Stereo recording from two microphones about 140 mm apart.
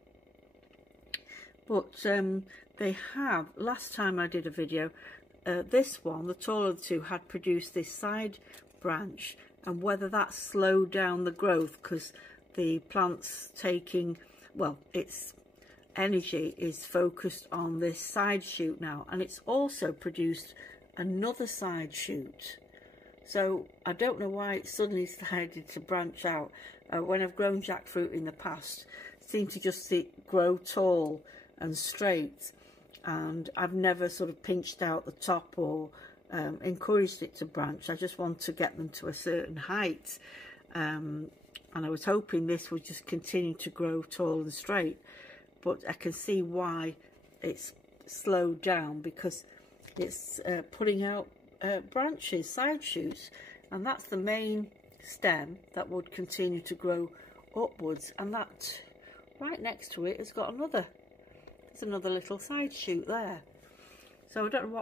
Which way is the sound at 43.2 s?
10° left (ahead or behind).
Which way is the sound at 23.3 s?
20° left (ahead or behind).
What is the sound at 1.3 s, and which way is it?
Speech, 15° left (ahead or behind).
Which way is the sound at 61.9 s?
20° left (ahead or behind).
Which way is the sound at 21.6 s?
20° left (ahead or behind).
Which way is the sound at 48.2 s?
20° left (ahead or behind).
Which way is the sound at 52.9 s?
20° left (ahead or behind).